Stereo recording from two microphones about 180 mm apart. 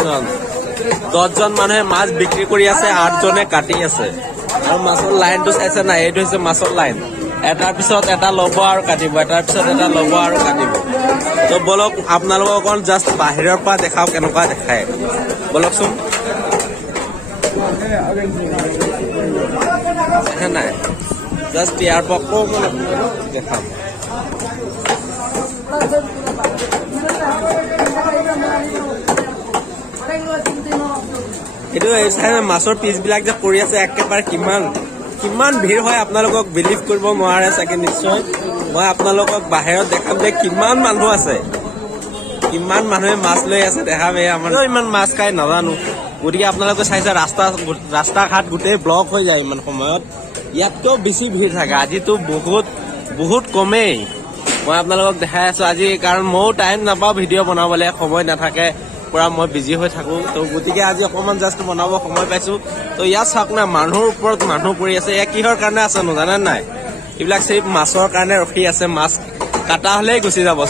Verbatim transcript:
দহজন মানুহে মাছ বিক্ৰী কৰি আছে, আঠজনে কাটি আছে। আৰু মাছৰ লাইনটো চাইছে নাই, এইটো হৈছে মাছৰ লাইন। এটাৰ পিছত এটা ল'ব আৰু কাটিব, এটাৰ পিছত এটা ল'ব আৰু কাটিব। তো বলক আপোনালোকক অকণ জাষ্ট বাহিৰৰ পৰা দেখাও কেনেকুৱা দেখায়, বলকচোন। নাই জাষ্ট ইয়াৰ পৰা অকণমান দেখাম। এইটো মাছৰ পিচ বিলাক যে পৰি আছে একেবাৰে কিমান কিমান ভিৰ হয় আপোনালোকক বিলিভ কৰিব নোৱাৰে চাগে নিশ্চয়। মই আপোনালোকক বাহিৰত দেখাম যে কিমান মানুহ আছে, কিমান মানুহে মাছ লৈ আছে দেখাম। এই আমাৰ ইমান মাছ খাই নাজানো, গতিকে আপোনালোকে চাইছে ৰাস্তা ৰাস্তা ঘাট গোটেই ব্লক হৈ যায় ইমান সময়ত। ইয়াতকেও বেছি ভিৰ থাকে। আজিতো বহুত বহুত কমেই মই আপোনালোকক দেখাই আছো আজি, কাৰণ ময়ো টাইম নাপাওঁ ভিডিঅ' বনাবলৈ, সময় নাথাকে, পুৰা মই বিজি হৈ থাকো। তো গতিকে আজি অকণমান জাষ্ট বনাব সময় পাইছো। তো ইয়াত চাওক না, মানুহৰ ওপৰত মানুহ পৰি আছে। এয়া কিহৰ কাৰণে আছে জানে নাই? এইবিলাক চিৰিফ মাছৰ কাৰণে ৰখি আছে, মাছ কাটা হলেই গুচি যাব।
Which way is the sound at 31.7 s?
5° right (ahead or behind).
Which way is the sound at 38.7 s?
10° right (ahead or behind).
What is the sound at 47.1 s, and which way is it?
A man's voice, centre (ahead or behind).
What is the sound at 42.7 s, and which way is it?
A man's voice, 5° right (ahead or behind).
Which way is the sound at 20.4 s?
Centre (ahead or behind).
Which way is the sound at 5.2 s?
Centre (ahead or behind).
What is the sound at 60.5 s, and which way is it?
A man's voice, 15° right (ahead or behind).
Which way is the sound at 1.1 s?
Centre (ahead or behind).